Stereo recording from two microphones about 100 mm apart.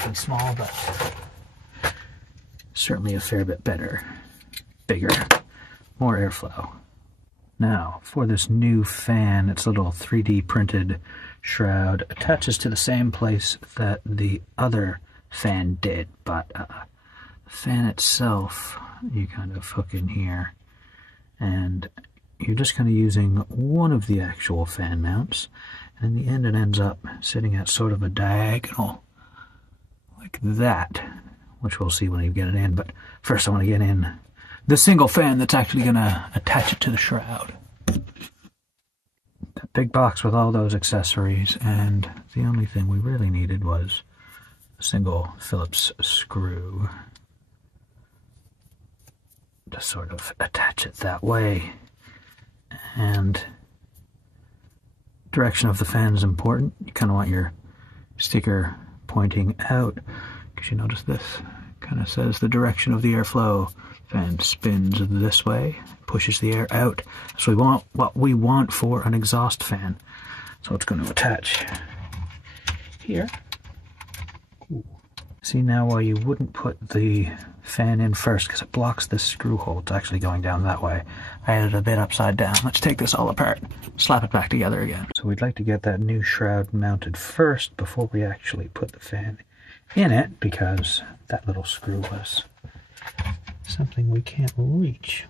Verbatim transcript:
Pretty small, but certainly a fair bit better. Bigger, more airflow. Now, for this new fan, it's a little three D printed shroud. Attaches to the same place that the other fan did, but uh, the fan itself, you kind of hook in here, and you're just kind of using one of the actual fan mounts, and in the end it ends up sitting at sort of a diagonal like that, which we'll see when you get it in. But first I want to get in the single fan that's actually going to attach it to the shroud. That big box with all those accessories, and the only thing we really needed was a single Phillips screw to sort of attach it that way. And direction of the fan is important. You kind of want your sticker pointing out, because you notice this kind of says the direction of the airflow. Fan spins this way, pushes the air out. So we want what we want for an exhaust fan. So it's going to attach here. Ooh. See, now why you wouldn't put the fan in first, because it blocks this screw hole. It's actually going down that way. I had it a bit upside down. Let's take this all apart, slap it back together again. So we'd like to get that new shroud mounted first before we actually put the fan in it, because that little screw was something we can't reach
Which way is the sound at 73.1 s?
20° left (ahead or behind).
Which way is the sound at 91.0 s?
30° left (ahead or behind).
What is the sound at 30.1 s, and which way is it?
Speech, 20° left (ahead or behind).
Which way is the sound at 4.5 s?
15° left (ahead or behind).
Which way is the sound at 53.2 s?
30° left (ahead or behind).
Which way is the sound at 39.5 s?
30° left (ahead or behind).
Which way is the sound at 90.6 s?
20° left (ahead or behind).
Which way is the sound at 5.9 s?
25° left (ahead or behind).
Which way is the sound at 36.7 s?
65° right (ahead or behind).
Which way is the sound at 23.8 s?
40° left (ahead or behind).